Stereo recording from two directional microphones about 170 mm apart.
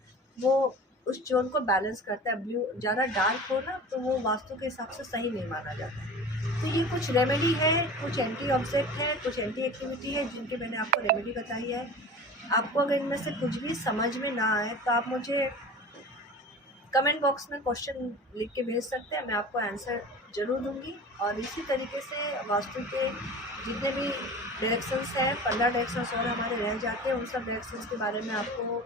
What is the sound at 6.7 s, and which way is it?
A woman's voice, 20° left (ahead or behind).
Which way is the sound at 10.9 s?
70° right (ahead or behind).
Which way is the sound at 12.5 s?
20° left (ahead or behind).